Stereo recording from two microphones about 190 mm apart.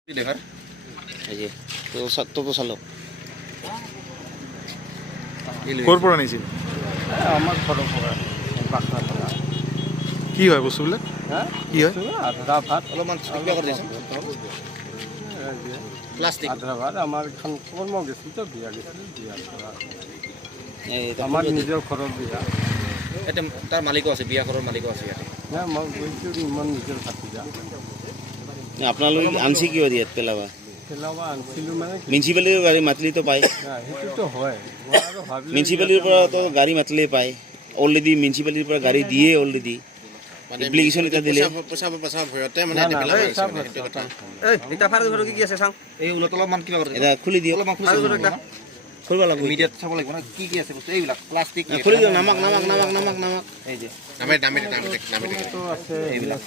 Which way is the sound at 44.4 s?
30° left (ahead or behind).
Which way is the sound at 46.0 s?
70° right (ahead or behind).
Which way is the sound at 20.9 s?
40° right (ahead or behind).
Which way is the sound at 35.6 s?
45° right (ahead or behind).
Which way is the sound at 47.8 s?
25° left (ahead or behind).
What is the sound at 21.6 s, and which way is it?
Speech, 10° right (ahead or behind).